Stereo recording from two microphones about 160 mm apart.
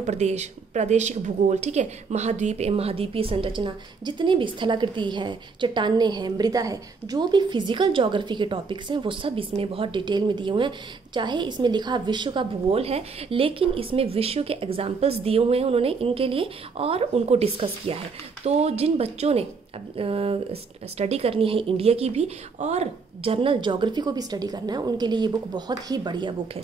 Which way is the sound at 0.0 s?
45° right (ahead or behind).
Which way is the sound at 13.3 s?
35° right (ahead or behind).